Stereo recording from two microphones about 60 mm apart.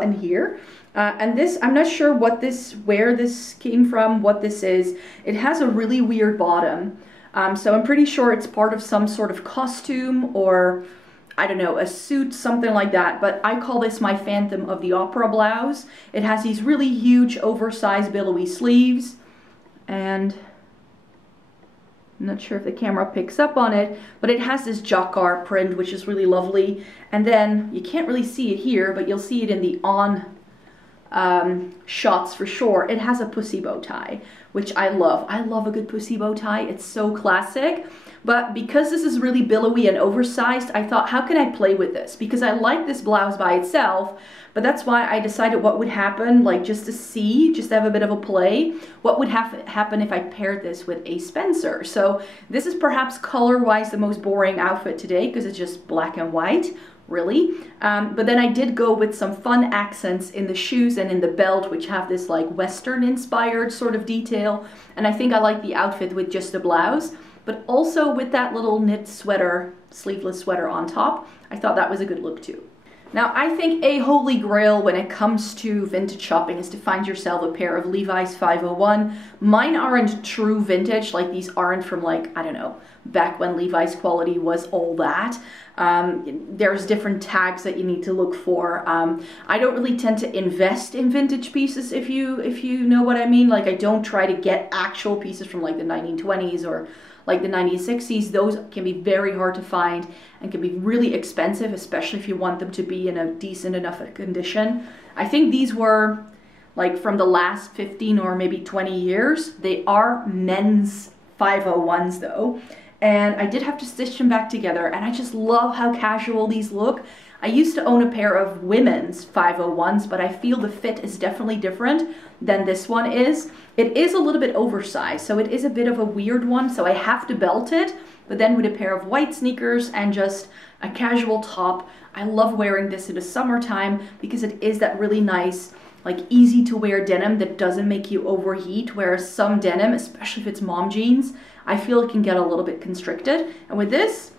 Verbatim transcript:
in here. Uh, and this, I'm not sure what this, where this came from, what this is. It has a really weird bottom. Um, so I'm pretty sure it's part of some sort of costume or, I don't know, a suit, something like that. But I call this my Phantom of the Opera blouse. It has these really huge, oversized, billowy sleeves. And I'm not sure if the camera picks up on it, but it has this jacquard print, which is really lovely. And then, you can't really see it here, but you'll see it in the on um, shots for sure. It has a pussy bow tie, which I love. I love a good pussy bow tie. It's so classic. But because this is really billowy and oversized, I thought, how can I play with this? Because I like this blouse by itself, but that's why I decided what would happen, like just to see, just to have a bit of a play, what would have happen if I paired this with a Spencer. So this is perhaps color-wise the most boring outfit today, because it's just black and white, really. Um, but then I did go with some fun accents in the shoes and in the belt, which have this like Western-inspired sort of detail. And I think I like the outfit with just the blouse, but also with that little knit sweater, sleeveless sweater on top. I thought that was a good look too. Now, I think a holy grail when it comes to vintage shopping is to find yourself a pair of Levi's five oh one. Mine aren't true vintage, like these aren't from like, I don't know, back when Levi's quality was all that. Um, there's different tags that you need to look for. Um, I don't really tend to invest in vintage pieces, if you, if you know what I mean. Like, I don't try to get actual pieces from like the nineteen twenties or like the nineteen sixties. Those can be very hard to find and can be really expensive, especially if you want them to be in a decent enough condition. I think these were like from the last fifteen or maybe twenty years. They are men's five oh ones though. And I did have to stitch them back together, and I just love how casual these look. I used to own a pair of women's five oh ones, but I feel the fit is definitely different than this one is. It is a little bit oversized, so it is a bit of a weird one, so I have to belt it, but then with a pair of white sneakers and just a casual top. I love wearing this in the summertime because it is that really nice, like easy to wear denim that doesn't make you overheat, whereas some denim, especially if it's mom jeans, I feel it can get a little bit constricted. And with this,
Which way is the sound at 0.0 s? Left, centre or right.
Centre.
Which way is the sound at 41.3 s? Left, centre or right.
Centre.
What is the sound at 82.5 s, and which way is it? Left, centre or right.
Speech, centre.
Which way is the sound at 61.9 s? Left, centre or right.
Centre.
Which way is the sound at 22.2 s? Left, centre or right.
Centre.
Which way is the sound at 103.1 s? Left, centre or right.
Centre.